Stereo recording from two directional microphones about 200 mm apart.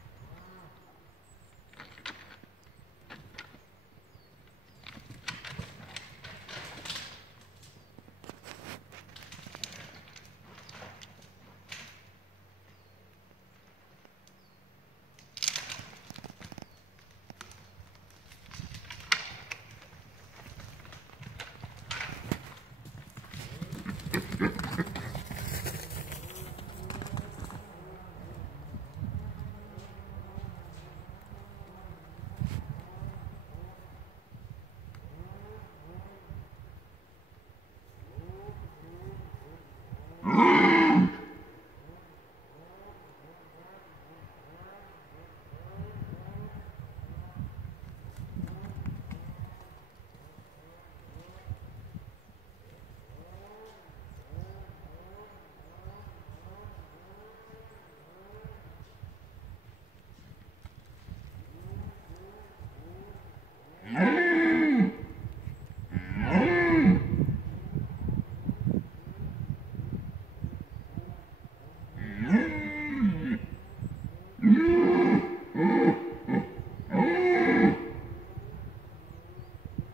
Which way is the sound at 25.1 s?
40° left (ahead or behind).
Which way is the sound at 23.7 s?
Centre (ahead or behind).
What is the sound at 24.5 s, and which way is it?
Pig, 15° left (ahead or behind).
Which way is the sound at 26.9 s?
20° left (ahead or behind).